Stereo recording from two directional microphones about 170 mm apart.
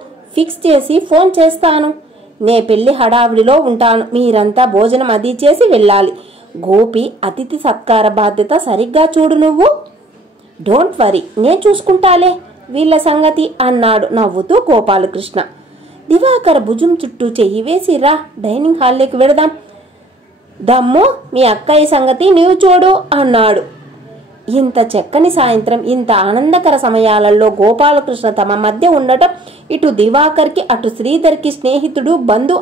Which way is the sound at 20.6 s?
35° right (ahead or behind).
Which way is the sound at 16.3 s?
35° right (ahead or behind).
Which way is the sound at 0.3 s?
35° right (ahead or behind).